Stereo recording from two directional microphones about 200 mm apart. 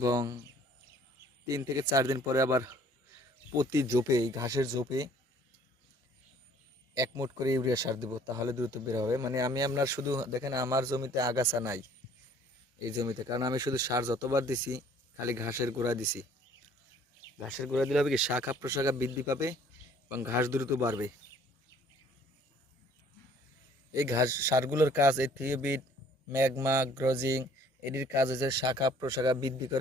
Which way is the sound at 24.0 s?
15° right (ahead or behind).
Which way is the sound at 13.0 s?
20° right (ahead or behind).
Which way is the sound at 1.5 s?
15° right (ahead or behind).